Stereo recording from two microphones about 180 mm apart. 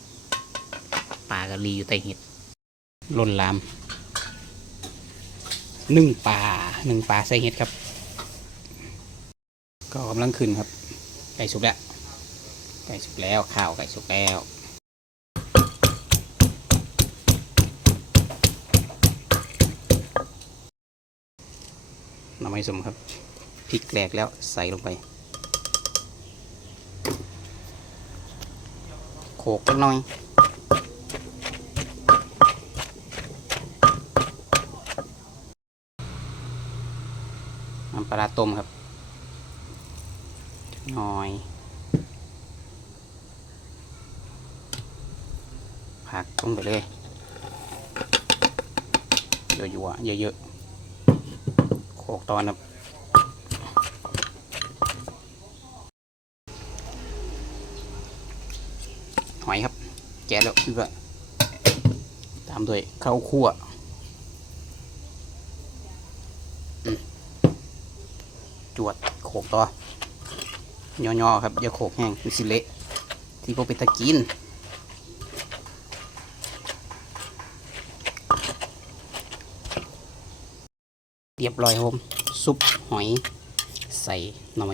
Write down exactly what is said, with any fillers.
ปลากะลีอยู่ใต้เห็ดล้นลามนึ่งปลาหนึ่งปลาใส่เห็ดครับก็กำลังขึ้นครับไก่สุกแล้วไก่สุกแล้วข้าวไก่สุกแล้วน้ำมันสมครับพริกแกลกแล้วใส่ลงไปโขลกนิดหน่อยน้ำปลาต้มครับหน่อยผักลงไปเลยเยอะๆเยอะๆโขลกตอนครับหอยครับแกะแล้วด้วยตามด้วยข้าวคั่วจวดโขกต่อย่อๆครับอย่าโขกแห้งมันสิเละที่พวกเป็นตะกินเรียบร้อยครับผมซุปหอยใส่หน่อไม้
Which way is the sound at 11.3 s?
30° right (ahead or behind).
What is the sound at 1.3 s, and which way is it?
Speech, 5° left (ahead or behind).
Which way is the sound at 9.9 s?
Centre (ahead or behind).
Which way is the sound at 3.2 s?
35° right (ahead or behind).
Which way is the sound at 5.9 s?
30° right (ahead or behind).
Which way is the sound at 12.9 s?
25° right (ahead or behind).